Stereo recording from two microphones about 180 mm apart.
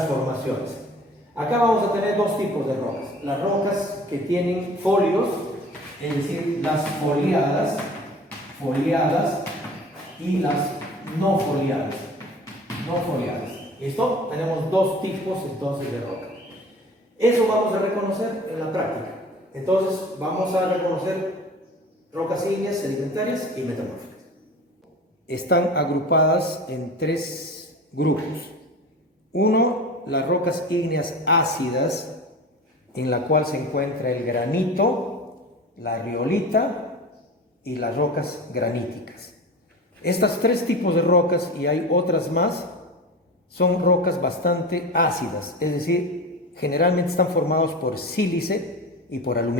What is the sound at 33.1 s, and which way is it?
A man's voice, 55° left (ahead or behind).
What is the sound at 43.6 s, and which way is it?
A man's voice, 60° left (ahead or behind).